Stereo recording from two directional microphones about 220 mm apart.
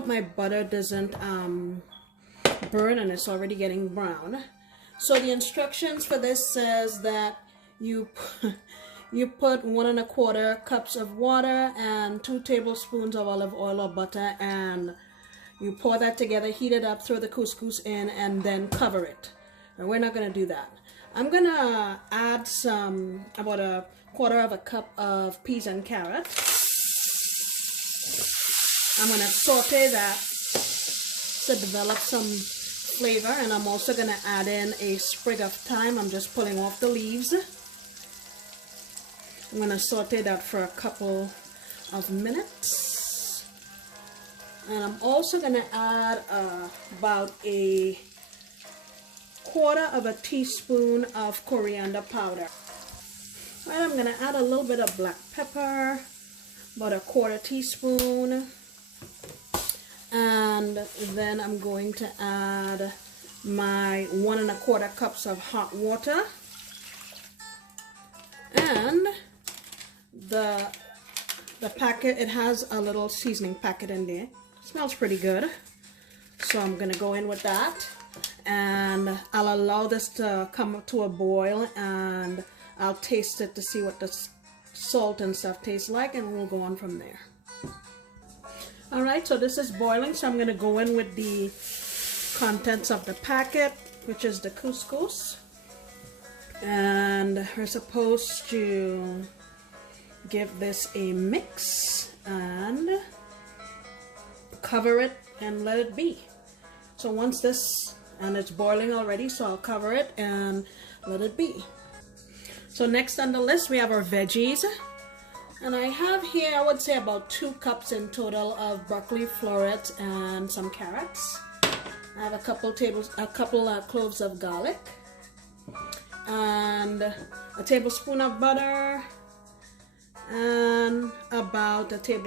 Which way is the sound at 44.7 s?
50° right (ahead or behind).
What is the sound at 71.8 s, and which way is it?
Speech, 55° right (ahead or behind).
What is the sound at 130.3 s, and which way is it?
A woman's voice, 55° right (ahead or behind).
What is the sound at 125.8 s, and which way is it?
Music, 50° right (ahead or behind).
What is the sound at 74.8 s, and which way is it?
Speech, 50° right (ahead or behind).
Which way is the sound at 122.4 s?
50° right (ahead or behind).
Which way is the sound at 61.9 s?
50° right (ahead or behind).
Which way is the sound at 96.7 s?
45° right (ahead or behind).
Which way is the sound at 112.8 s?
50° right (ahead or behind).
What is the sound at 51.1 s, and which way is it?
Speech, 55° right (ahead or behind).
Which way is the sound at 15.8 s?
55° right (ahead or behind).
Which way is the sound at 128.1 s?
55° right (ahead or behind).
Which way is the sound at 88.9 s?
45° right (ahead or behind).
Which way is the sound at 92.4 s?
50° right (ahead or behind).